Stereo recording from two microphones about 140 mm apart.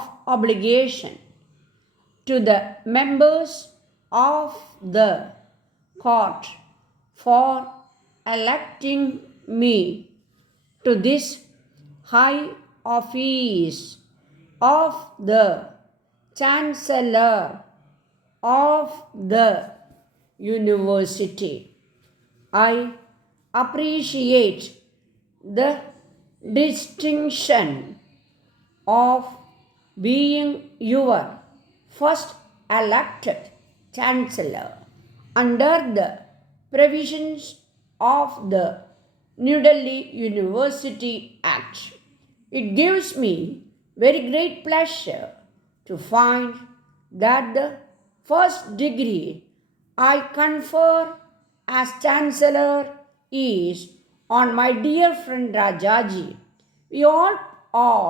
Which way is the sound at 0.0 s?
30° right (ahead or behind).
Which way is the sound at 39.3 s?
35° right (ahead or behind).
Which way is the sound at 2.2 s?
30° right (ahead or behind).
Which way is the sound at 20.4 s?
35° right (ahead or behind).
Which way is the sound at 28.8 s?
35° right (ahead or behind).